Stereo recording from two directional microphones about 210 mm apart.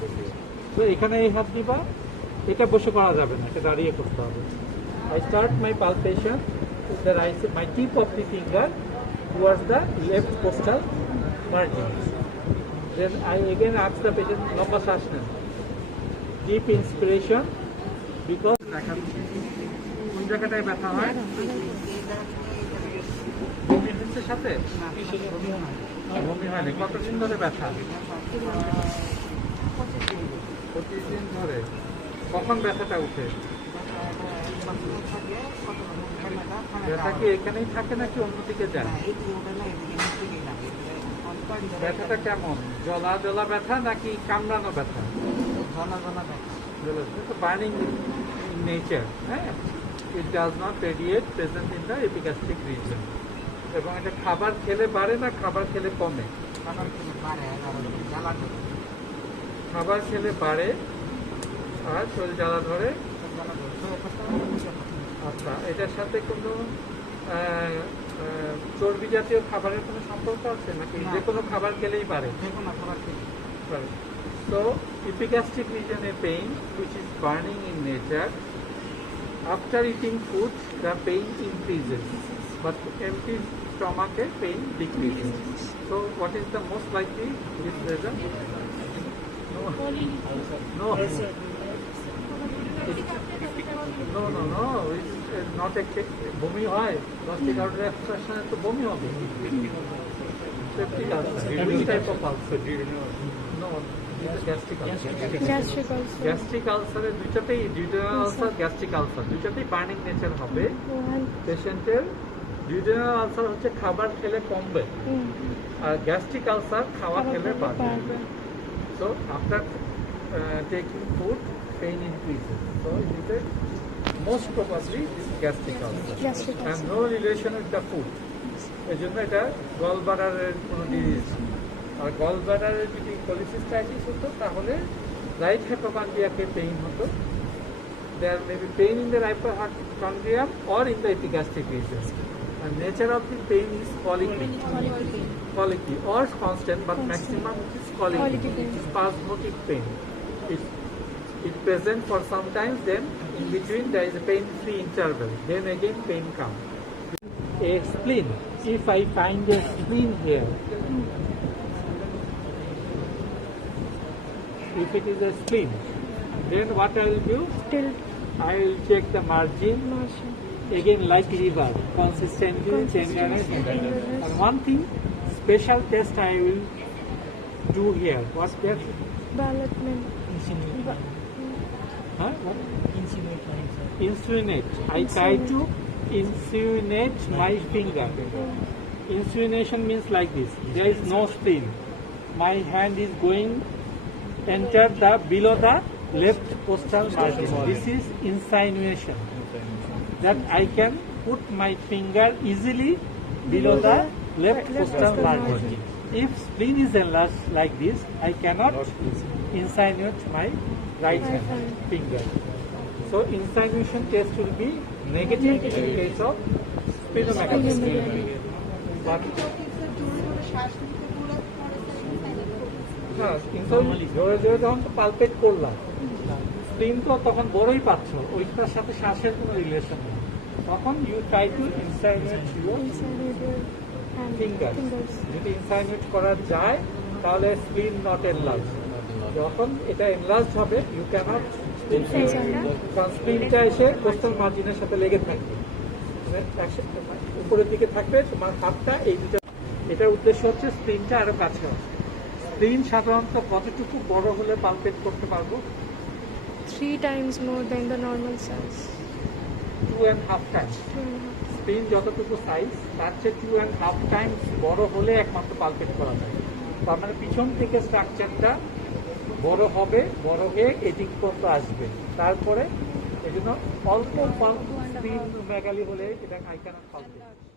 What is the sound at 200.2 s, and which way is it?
Speech, 35° left (ahead or behind).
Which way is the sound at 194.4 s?
35° left (ahead or behind).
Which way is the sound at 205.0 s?
35° left (ahead or behind).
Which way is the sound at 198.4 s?
40° left (ahead or behind).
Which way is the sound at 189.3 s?
25° left (ahead or behind).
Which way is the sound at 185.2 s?
35° left (ahead or behind).